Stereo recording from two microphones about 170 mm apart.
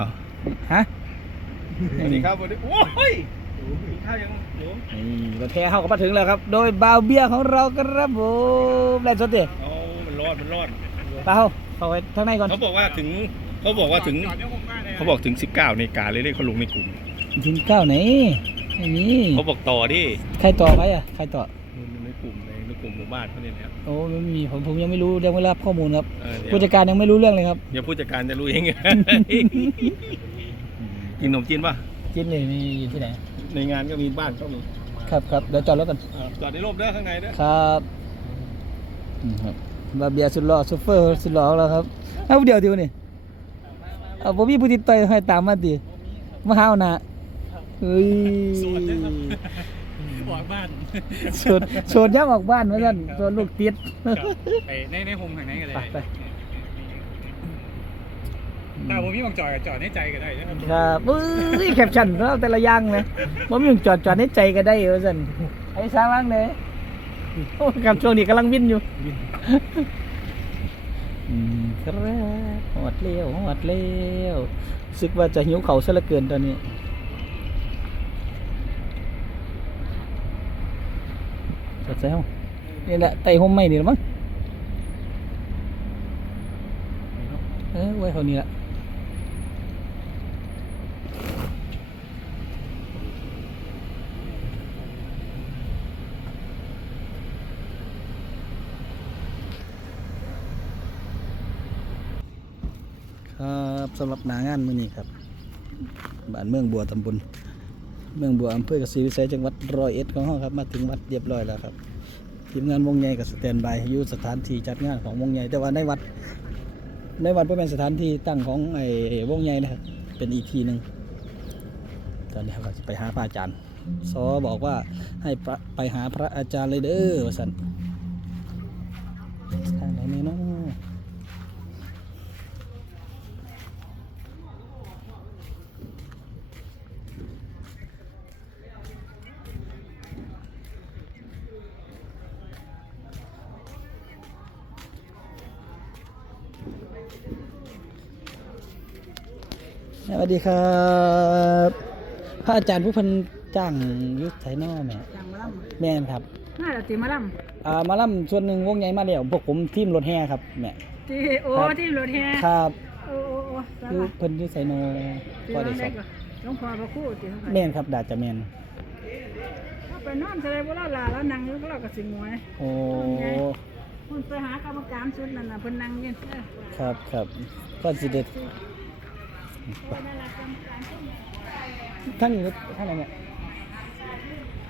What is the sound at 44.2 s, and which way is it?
Speech, 35° right (ahead or behind).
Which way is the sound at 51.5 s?
40° right (ahead or behind).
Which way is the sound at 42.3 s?
45° right (ahead or behind).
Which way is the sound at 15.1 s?
25° right (ahead or behind).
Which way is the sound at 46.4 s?
30° right (ahead or behind).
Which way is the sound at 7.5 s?
20° right (ahead or behind).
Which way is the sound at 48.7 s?
80° right.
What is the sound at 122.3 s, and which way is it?
Speech, 30° right (ahead or behind).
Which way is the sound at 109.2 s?
40° right (ahead or behind).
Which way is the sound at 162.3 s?
15° right (ahead or behind).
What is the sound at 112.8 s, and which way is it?
Speech, 20° right (ahead or behind).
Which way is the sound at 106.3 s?
40° right (ahead or behind).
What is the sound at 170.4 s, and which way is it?
Speech, 15° right (ahead or behind).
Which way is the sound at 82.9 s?
35° right (ahead or behind).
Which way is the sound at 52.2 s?
15° right (ahead or behind).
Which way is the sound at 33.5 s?
15° right (ahead or behind).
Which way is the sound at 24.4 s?
40° right (ahead or behind).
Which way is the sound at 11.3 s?
20° right (ahead or behind).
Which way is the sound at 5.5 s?
40° right (ahead or behind).